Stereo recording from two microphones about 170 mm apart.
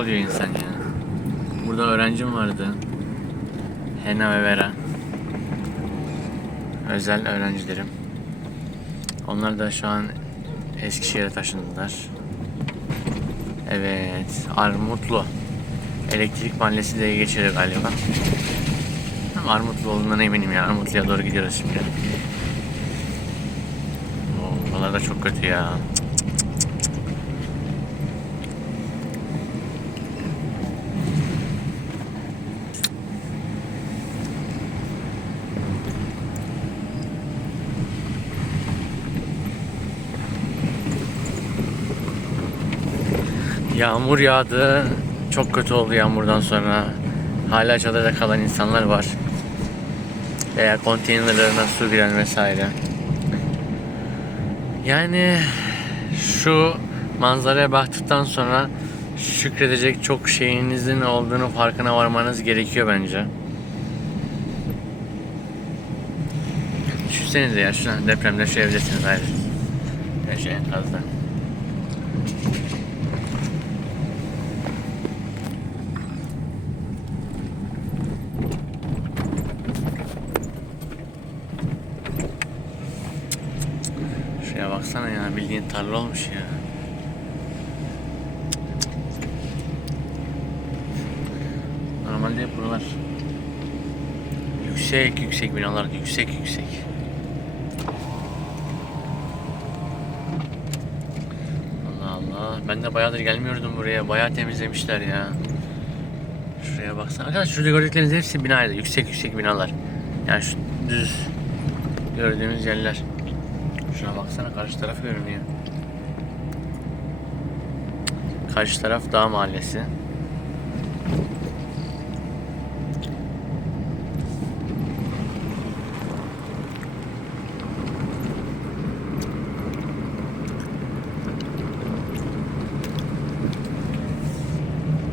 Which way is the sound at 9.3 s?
20° right (ahead or behind).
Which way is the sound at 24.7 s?
5° right (ahead or behind).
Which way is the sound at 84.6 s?
15° right (ahead or behind).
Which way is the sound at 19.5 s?
15° right (ahead or behind).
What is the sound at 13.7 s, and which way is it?
Speech, 20° right (ahead or behind).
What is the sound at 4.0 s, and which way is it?
Speech, 10° right (ahead or behind).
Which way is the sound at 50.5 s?
15° right (ahead or behind).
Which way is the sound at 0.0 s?
10° right (ahead or behind).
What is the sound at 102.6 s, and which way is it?
Speech, 10° right (ahead or behind).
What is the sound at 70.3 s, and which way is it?
Speech, 5° left (ahead or behind).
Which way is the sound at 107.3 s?
10° right (ahead or behind).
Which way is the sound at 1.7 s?
5° right (ahead or behind).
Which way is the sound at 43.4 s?
5° right (ahead or behind).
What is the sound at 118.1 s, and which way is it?
Speech, 15° right (ahead or behind).